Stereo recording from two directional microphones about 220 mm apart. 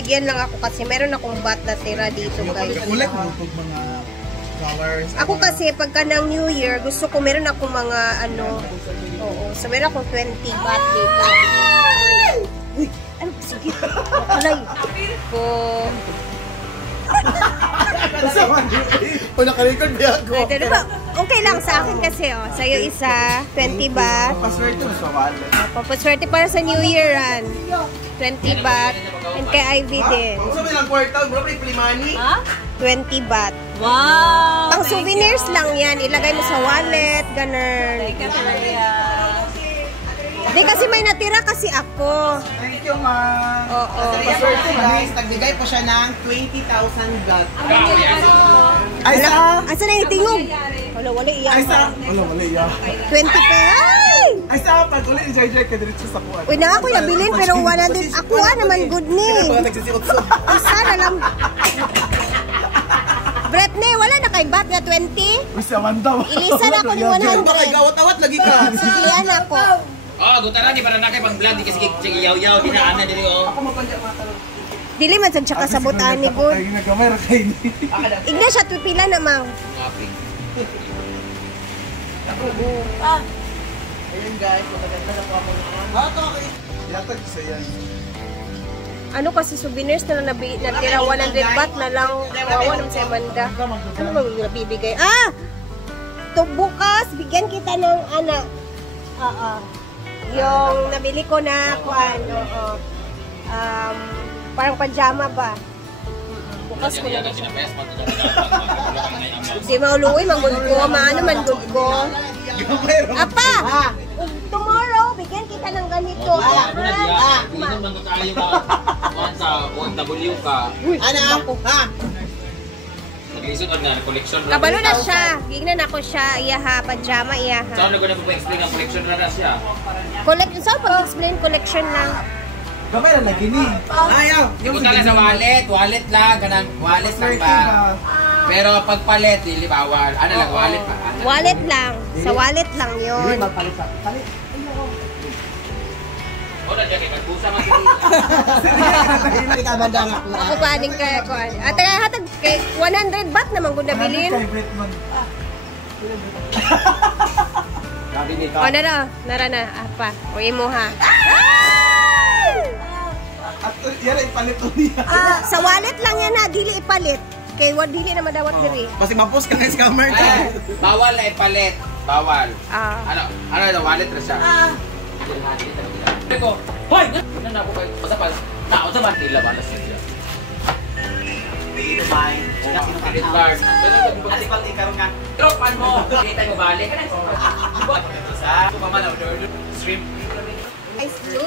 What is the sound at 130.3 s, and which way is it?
Speech, 15° right (ahead or behind).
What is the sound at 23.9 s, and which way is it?
Music, 10° right (ahead or behind).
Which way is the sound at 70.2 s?
45° right (ahead or behind).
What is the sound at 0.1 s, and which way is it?
Speech, 5° right (ahead or behind).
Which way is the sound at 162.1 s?
5° right (ahead or behind).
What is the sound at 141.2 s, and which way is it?
Speech, centre (ahead or behind).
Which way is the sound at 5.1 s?
5° right (ahead or behind).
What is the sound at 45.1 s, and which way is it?
A woman's voice, 25° right (ahead or behind).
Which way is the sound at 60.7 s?
15° right (ahead or behind).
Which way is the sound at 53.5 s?
15° right (ahead or behind).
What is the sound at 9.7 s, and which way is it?
A woman's voice, 10° right (ahead or behind).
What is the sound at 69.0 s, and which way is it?
A woman's voice, 20° right (ahead or behind).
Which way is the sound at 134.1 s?
55° right (ahead or behind).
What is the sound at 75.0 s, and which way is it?
Speech, 10° right (ahead or behind).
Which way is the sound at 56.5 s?
15° right (ahead or behind).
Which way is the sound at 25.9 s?
5° right (ahead or behind).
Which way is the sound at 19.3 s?
20° left (ahead or behind).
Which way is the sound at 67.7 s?
45° right (ahead or behind).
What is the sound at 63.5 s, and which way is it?
A woman's voice, 15° right (ahead or behind).